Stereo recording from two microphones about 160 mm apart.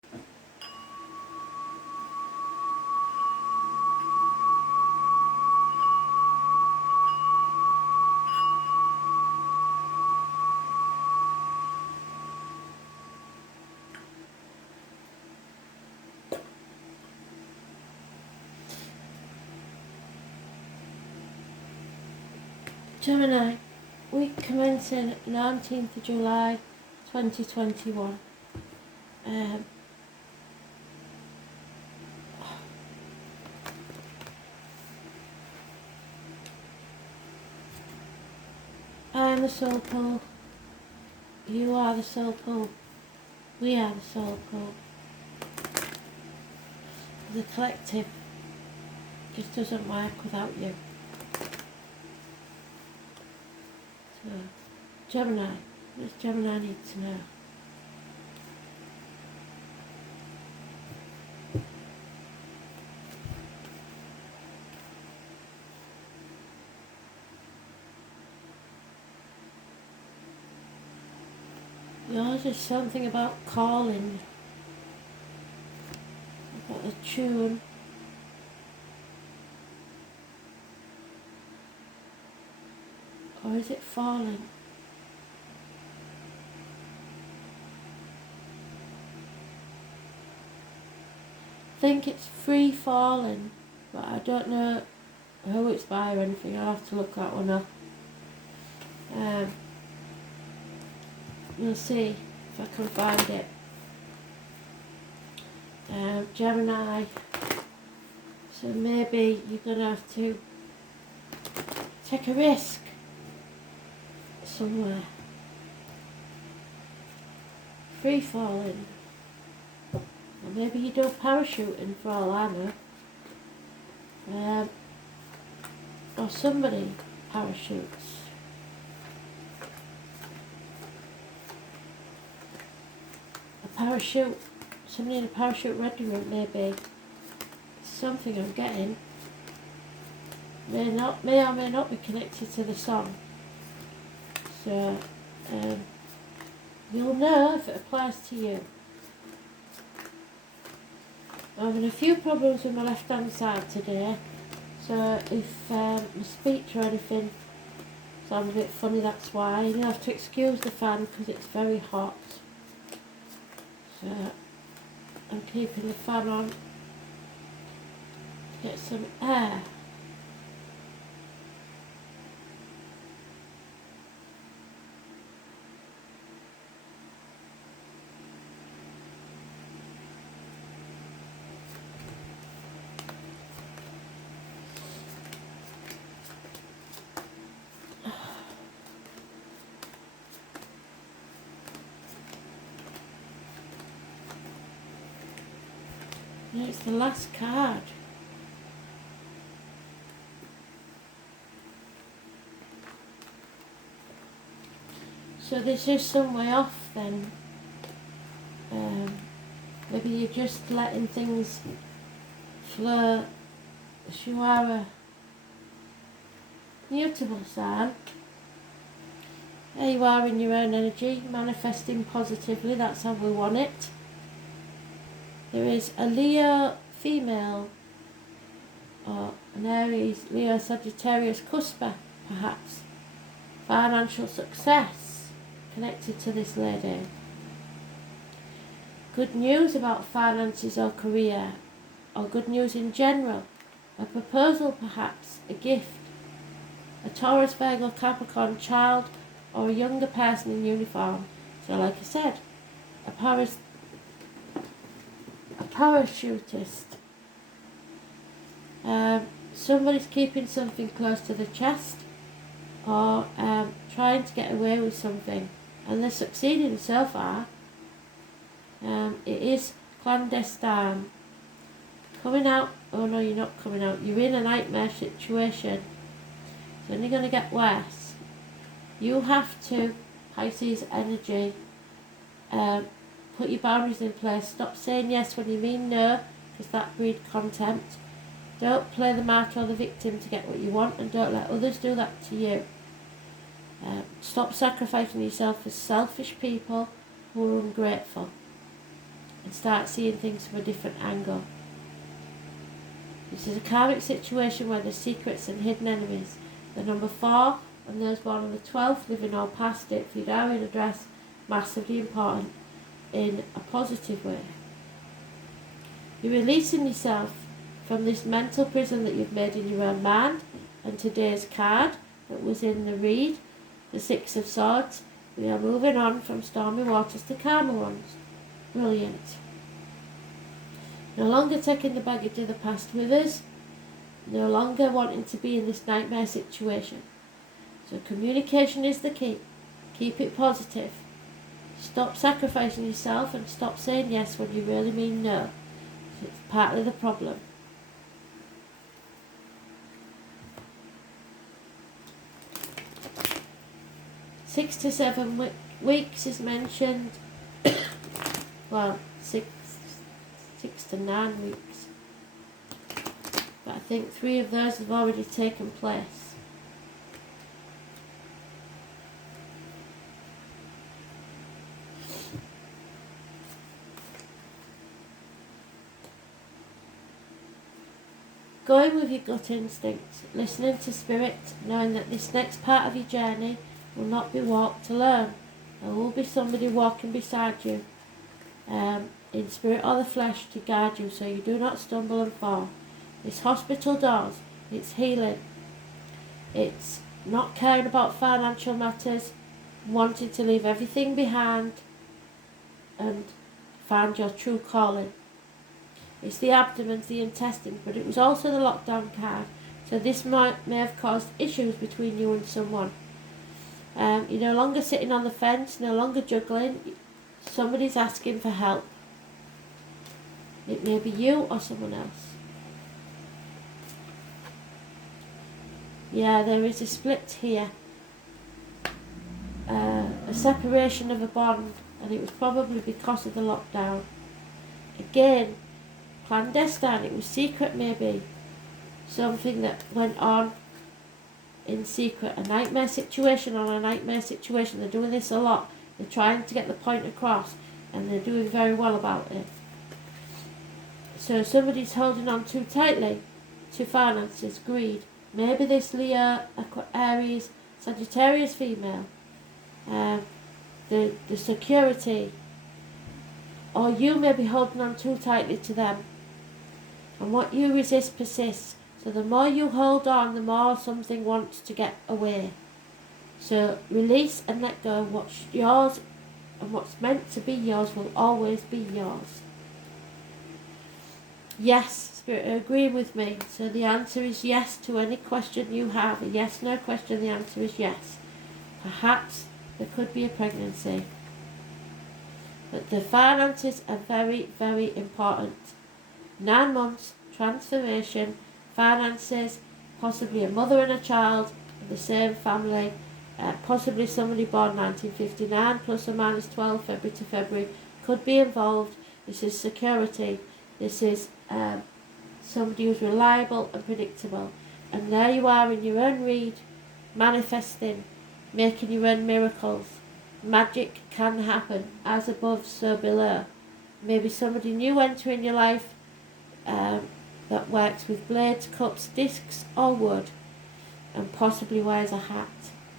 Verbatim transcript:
Gemini, week commencing nineteenth of July twenty twenty-one. Um, I'm the soul pool. You are the soul pool. We are the soul pool. The collective just doesn't work without you. So, Gemini, what does Gemini need to know? Yours is something about calling. About the tune. Or is it falling? I think it's free falling, but I don't know who it's by or anything. I'll have to look that one up. Um, we'll see if I can find it. Um, Gemini. So maybe you're going to have to take a risk somewhere. Free falling. Or maybe you do parachuting for all I know. Um, or somebody parachutes. A parachute. Somebody in a parachute ready room maybe. Something I'm getting. May not, may or may not be connected to the song. So, um, you'll know if it applies to you. I'm having a few problems with my left hand side today, so if um, my speech or anything sounds a bit funny, that's why. You'll have to excuse the fan because it's very hot. So, I'm keeping the fan on to get some air. And it's the last card. So this is some way off then. Um, maybe you're just letting things flow. If you are a mutable sign, there you are in your own energy, manifesting positively. That's how we want it. There is a Leo female, or an Aries, Leo, Sagittarius, Cusper, perhaps. Financial success connected to this lady. Good news about finances or career, or good news in general. A proposal perhaps, a gift. A Taurus, Virgo, Capricorn, child, or a younger person in uniform. So like I said, a Paris. Parachutist. Um, somebody's keeping something close to the chest, or um, trying to get away with something, and they're succeeding so far. Um, it is clandestine. Coming out, oh no, you're not coming out. You're in a nightmare situation. It's only going to get worse. You have to, Pisces energy, um, put your boundaries in place. Stop saying yes when you mean no, because that breeds contempt. Don't play the martyr or the victim to get what you want, and don't let others do that to you. Uh, stop sacrificing yourself for selfish people who are ungrateful, and start seeing things from a different angle. This is a karmic situation where there's secrets and hidden enemies. The number four and those born on the twelfth, living or past it, for your diary and address, massively important in a positive way. You're releasing yourself from this mental prison that you've made in your own mind, and today's card that was in the read, the Six of Swords, we are moving on from stormy waters to calmer ones. Brilliant. No longer taking the baggage of the past with us, no longer wanting to be in this nightmare situation. So communication is the key. Keep it positive. Stop sacrificing yourself and stop saying yes when you really mean no. So it's partly the problem. Six to seven w- weeks is mentioned. Well, six, six to nine weeks. But I think three of those have already taken place. Going with your gut instinct, listening to spirit, knowing that this next part of your journey will not be walked alone. There will be somebody walking beside you, um, in spirit or the flesh, to guide you so you do not stumble and fall. It's hospital doors, it's healing, it's not caring about financial matters, wanting to leave everything behind and find your true calling. It's the abdomen, the intestines, but it was also the lockdown card, so this might may have caused issues between you and someone. Um, you're no longer sitting on the fence, no longer juggling. Somebody's asking for help. It may be you or someone else. Yeah, there is a split here. Uh, a separation of a bond, and it was probably because of the lockdown. Again, clandestine, it was secret maybe. Something that went on in secret, a nightmare situation on a nightmare situation. They're doing this a lot. They're trying to get the point across, and they're doing very well about it. So somebody's holding on too tightly to finances, greed. Maybe this Leo, Aries, Sagittarius female, um, the, the security, or you may be holding on too tightly to them. And what you resist persists. So the more you hold on, the more something wants to get away. So release and let go. What's yours and what's meant to be yours will always be yours. Yes, Spirit, agree with me. So the answer is yes to any question you have. A yes, no question, the answer is yes. Perhaps there could be a pregnancy. But the finances are very, very important. Nine months, transformation, finances, possibly a mother and a child in the same family, uh, possibly somebody born nineteen fifty-nine, plus or minus twelve, February to February, could be involved. This is security. This is um, somebody who's reliable and predictable. And there you are in your own read, manifesting, making your own miracles. Magic can happen, as above, so below. Maybe somebody new entering your life um, that works with blades, cups, discs or wood, and possibly wears a hat.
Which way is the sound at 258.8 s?
35° right (ahead or behind).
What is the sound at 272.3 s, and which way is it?
Speech, 35° right (ahead or behind).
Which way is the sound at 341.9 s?
35° right (ahead or behind).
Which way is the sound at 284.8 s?
40° right (ahead or behind).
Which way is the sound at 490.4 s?
35° right (ahead or behind).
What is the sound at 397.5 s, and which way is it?
Speech, 40° right (ahead or behind).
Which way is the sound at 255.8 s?
20° right (ahead or behind).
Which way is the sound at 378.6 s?
35° right (ahead or behind).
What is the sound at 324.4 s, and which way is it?
Speech, 40° right (ahead or behind).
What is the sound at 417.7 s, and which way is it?
A woman's voice, 40° right (ahead or behind).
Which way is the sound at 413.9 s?
40° right (ahead or behind).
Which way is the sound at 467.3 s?
35° right (ahead or behind).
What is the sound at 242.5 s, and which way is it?
Speech, 35° right (ahead or behind).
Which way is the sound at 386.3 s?
35° right (ahead or behind).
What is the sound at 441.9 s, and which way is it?
Speech, 40° right (ahead or behind).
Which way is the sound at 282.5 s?
35° right (ahead or behind).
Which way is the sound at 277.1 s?
35° right (ahead or behind).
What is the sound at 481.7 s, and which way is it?
A woman's voice, 40° right (ahead or behind).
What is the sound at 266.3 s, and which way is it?
Speech, 35° right (ahead or behind).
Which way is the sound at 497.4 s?
40° right (ahead or behind).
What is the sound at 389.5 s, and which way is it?
A woman's voice, 40° right (ahead or behind).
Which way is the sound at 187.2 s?
20° left (ahead or behind).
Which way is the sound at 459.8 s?
35° right (ahead or behind).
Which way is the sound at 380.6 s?
35° right (ahead or behind).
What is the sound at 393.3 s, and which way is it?
A woman's voice, 35° right (ahead or behind).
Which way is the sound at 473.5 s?
35° right (ahead or behind).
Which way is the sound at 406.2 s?
40° right (ahead or behind).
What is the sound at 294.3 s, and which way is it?
Speech, 40° right (ahead or behind).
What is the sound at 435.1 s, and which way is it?
A woman's voice, 40° right (ahead or behind).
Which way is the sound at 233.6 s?
30° right (ahead or behind).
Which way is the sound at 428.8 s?
10° left (ahead or behind).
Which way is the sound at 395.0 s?
40° right (ahead or behind).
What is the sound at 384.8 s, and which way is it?
A woman's voice, 40° right (ahead or behind).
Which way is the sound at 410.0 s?
40° right (ahead or behind).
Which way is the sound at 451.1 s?
35° right (ahead or behind).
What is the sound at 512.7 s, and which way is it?
A woman's voice, 40° right (ahead or behind).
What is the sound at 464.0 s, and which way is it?
A woman's voice, 35° right (ahead or behind).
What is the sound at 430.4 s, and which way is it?
A woman's voice, 35° right (ahead or behind).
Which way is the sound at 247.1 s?
35° right (ahead or behind).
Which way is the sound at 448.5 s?
40° right (ahead or behind).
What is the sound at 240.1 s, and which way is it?
Speech, 35° right (ahead or behind).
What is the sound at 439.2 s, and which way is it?
A woman's voice, 35° right (ahead or behind).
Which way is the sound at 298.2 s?
30° right (ahead or behind).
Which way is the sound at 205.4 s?
35° right (ahead or behind).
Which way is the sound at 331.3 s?
35° right (ahead or behind).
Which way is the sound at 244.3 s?
35° right (ahead or behind).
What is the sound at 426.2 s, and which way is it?
A woman's voice, 40° right (ahead or behind).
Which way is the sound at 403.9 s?
40° right (ahead or behind).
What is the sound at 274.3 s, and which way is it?
Speech, 40° right (ahead or behind).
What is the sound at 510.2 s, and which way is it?
A woman's voice, 40° right (ahead or behind).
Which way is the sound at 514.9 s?
40° right (ahead or behind).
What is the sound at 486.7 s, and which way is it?
A woman's voice, 35° right (ahead or behind).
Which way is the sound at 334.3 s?
35° right (ahead or behind).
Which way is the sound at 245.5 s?
35° right (ahead or behind).